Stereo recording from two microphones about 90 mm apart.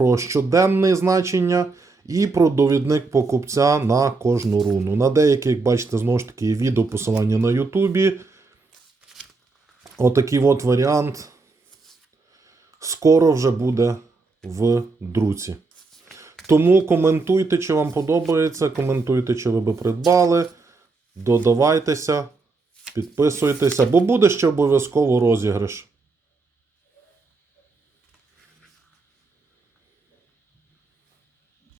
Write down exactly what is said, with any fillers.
про щоденне значення і про довідник покупця на кожну руну. На деяких, бачите, знову ж таки, відео посилання на Ютубі. Отакий от варіант скоро вже буде в друці. Тому коментуйте, чи вам подобається, коментуйте, чи ви би придбали, додавайтеся, підписуйтеся, бо буде ще обов'язково розіграш.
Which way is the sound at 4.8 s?
30° right (ahead or behind).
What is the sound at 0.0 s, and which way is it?
Speech, 35° right (ahead or behind).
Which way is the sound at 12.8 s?
35° right (ahead or behind).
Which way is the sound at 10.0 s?
35° right (ahead or behind).